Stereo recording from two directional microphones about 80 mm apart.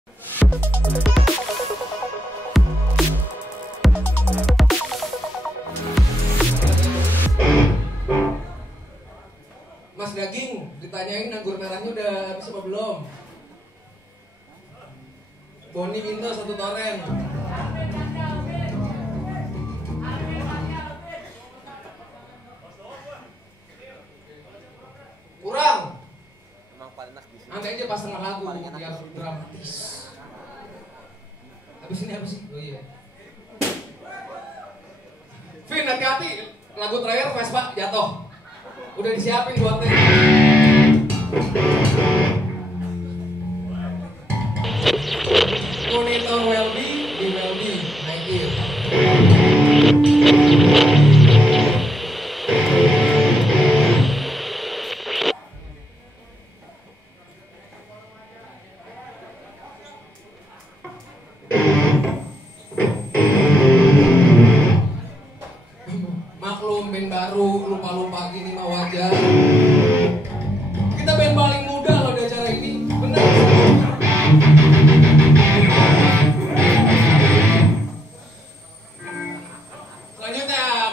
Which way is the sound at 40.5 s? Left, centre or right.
Centre.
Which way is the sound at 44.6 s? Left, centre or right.
Centre.